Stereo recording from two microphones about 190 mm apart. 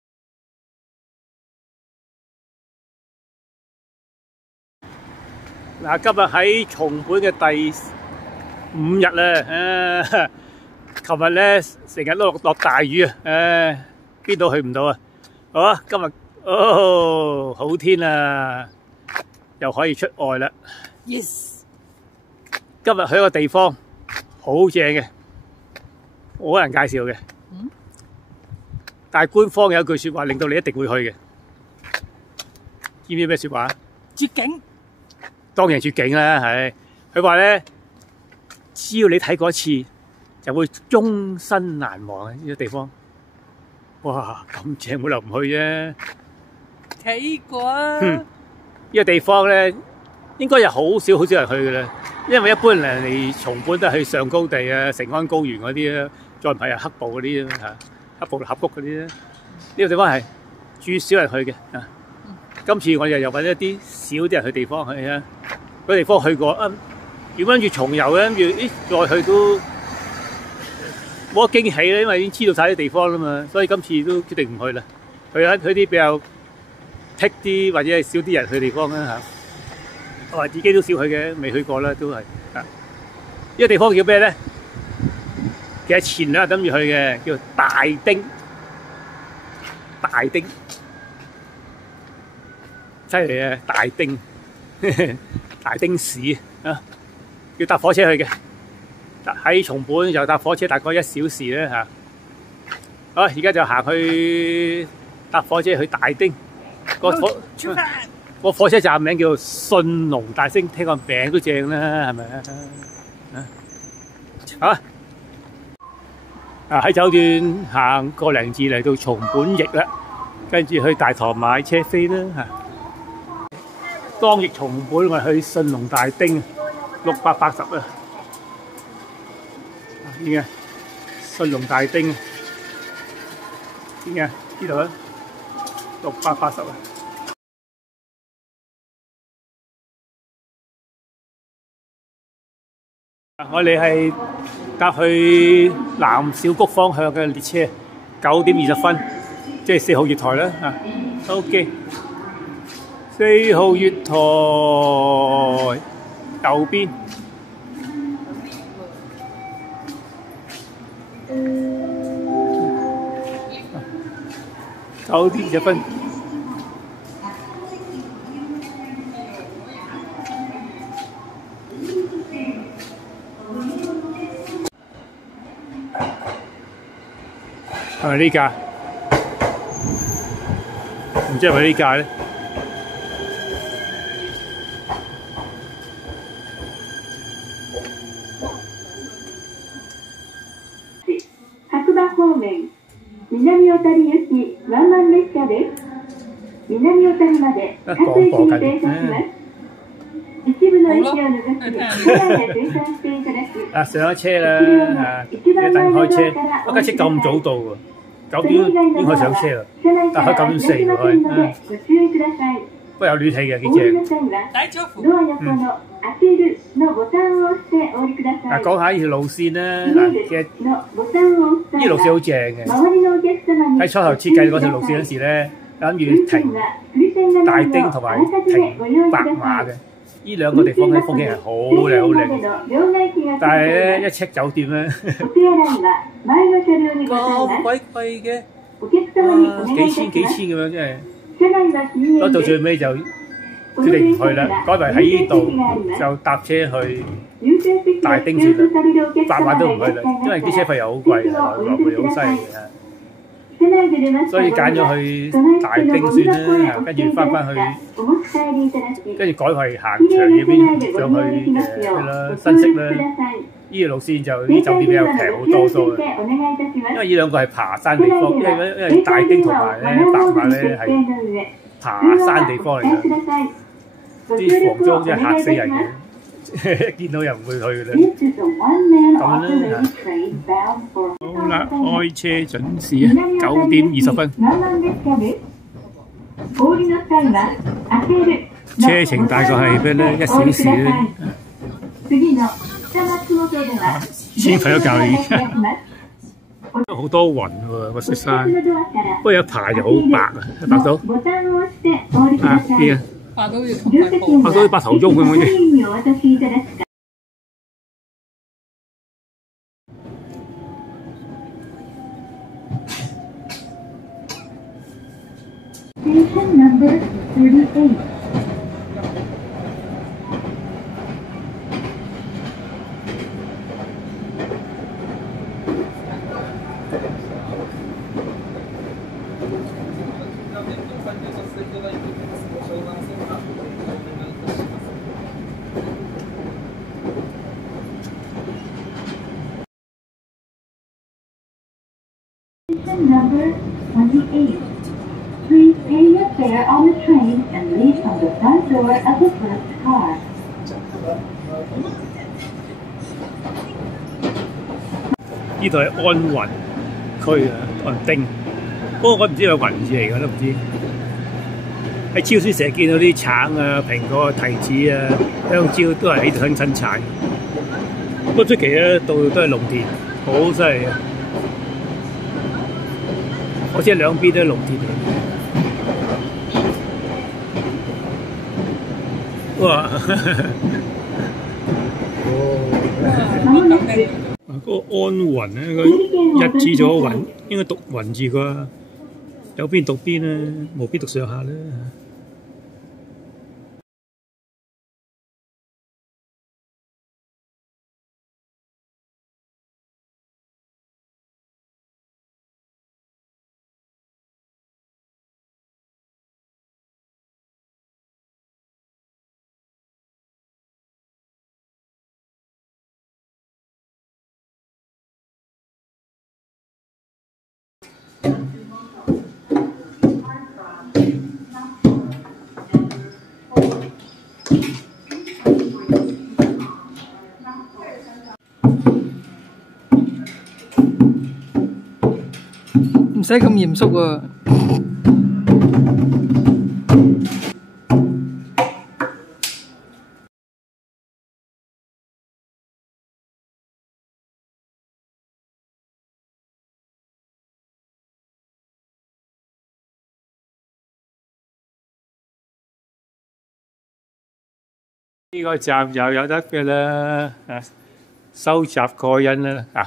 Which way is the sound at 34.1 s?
20° left (ahead or behind).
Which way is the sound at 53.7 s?
Centre (ahead or behind).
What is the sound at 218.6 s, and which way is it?
Speech, 10° right (ahead or behind).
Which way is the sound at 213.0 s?
10° right (ahead or behind).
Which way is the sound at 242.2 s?
10° right (ahead or behind).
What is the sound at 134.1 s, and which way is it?
Speech, 5° right (ahead or behind).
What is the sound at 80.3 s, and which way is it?
Speech, 5° left (ahead or behind).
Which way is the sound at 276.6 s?
10° right (ahead or behind).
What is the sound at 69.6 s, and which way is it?
Vehicle, 60° left (ahead or behind).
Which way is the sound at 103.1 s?
Centre (ahead or behind).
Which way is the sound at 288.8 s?
10° left (ahead or behind).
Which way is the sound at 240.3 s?
15° right (ahead or behind).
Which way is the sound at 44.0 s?
5° left (ahead or behind).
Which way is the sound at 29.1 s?
Centre (ahead or behind).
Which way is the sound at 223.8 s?
10° right (ahead or behind).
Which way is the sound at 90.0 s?
5° left (ahead or behind).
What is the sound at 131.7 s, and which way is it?
Speech, centre (ahead or behind).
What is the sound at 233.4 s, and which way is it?
Speech, 10° right (ahead or behind).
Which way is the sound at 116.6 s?
5° left (ahead or behind).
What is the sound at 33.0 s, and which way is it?
Speech, 5° left (ahead or behind).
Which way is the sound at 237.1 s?
15° right (ahead or behind).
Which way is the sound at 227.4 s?
10° right (ahead or behind).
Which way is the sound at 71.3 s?
Centre (ahead or behind).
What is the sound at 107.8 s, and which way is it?
Speech, 15° left (ahead or behind).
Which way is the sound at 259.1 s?
15° right (ahead or behind).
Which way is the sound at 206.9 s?
5° right (ahead or behind).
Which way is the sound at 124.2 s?
10° left (ahead or behind).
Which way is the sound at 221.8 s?
10° right (ahead or behind).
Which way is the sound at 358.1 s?
5° left (ahead or behind).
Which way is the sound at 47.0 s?
10° left (ahead or behind).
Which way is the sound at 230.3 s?
10° right (ahead or behind).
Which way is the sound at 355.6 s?
5° left (ahead or behind).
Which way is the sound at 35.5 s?
Centre (ahead or behind).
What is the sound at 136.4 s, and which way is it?
Speech, 5° right (ahead or behind).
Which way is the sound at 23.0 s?
Centre (ahead or behind).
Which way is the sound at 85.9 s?
Centre (ahead or behind).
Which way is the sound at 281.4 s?
5° left (ahead or behind).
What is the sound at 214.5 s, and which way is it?
A woman's voice, 30° left (ahead or behind).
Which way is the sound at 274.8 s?
10° right (ahead or behind).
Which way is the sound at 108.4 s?
Centre (ahead or behind).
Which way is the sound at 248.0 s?
10° right (ahead or behind).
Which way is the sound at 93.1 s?
5° left (ahead or behind).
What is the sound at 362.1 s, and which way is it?
Speech, 5° left (ahead or behind).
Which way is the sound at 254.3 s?
15° right (ahead or behind).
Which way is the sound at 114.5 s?
Centre (ahead or behind).